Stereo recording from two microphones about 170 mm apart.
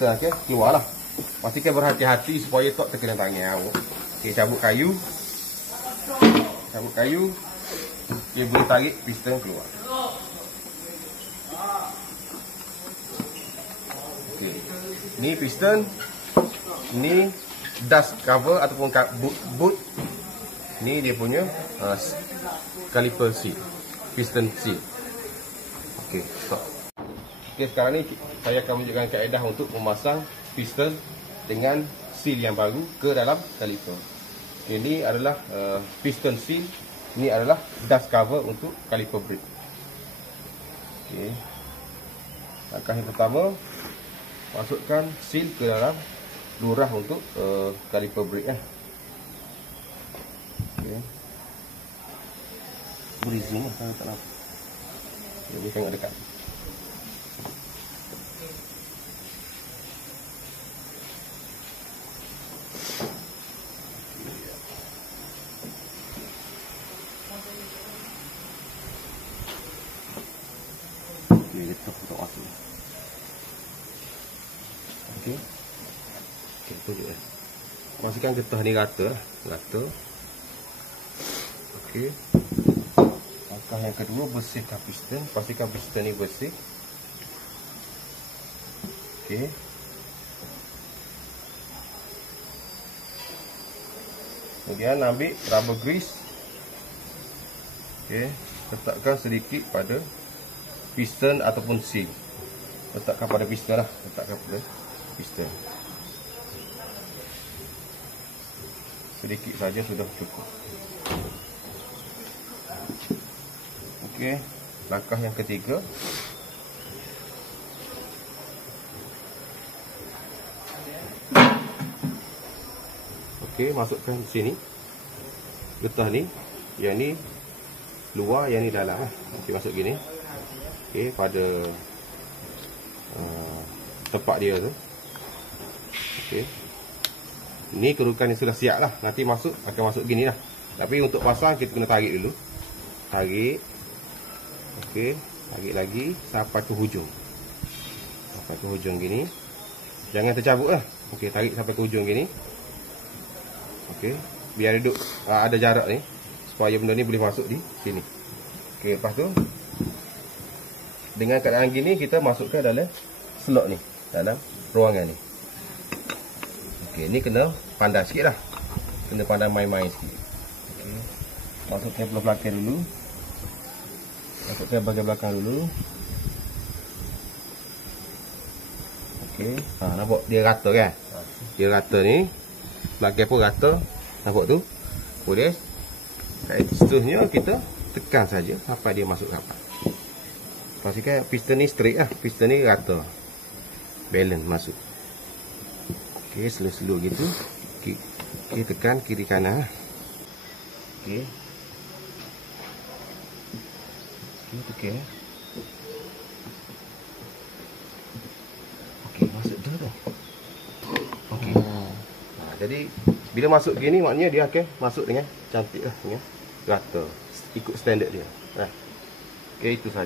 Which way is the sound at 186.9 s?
80° right.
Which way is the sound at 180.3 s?
65° right (ahead or behind).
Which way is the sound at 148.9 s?
55° right (ahead or behind).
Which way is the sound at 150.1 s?
55° right (ahead or behind).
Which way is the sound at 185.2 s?
90° right.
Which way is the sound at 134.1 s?
45° right (ahead or behind).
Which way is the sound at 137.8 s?
50° right (ahead or behind).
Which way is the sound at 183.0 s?
90° right.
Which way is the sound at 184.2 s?
65° right (ahead or behind).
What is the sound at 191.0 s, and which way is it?
Speech, 75° right (ahead or behind).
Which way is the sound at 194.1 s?
90° right.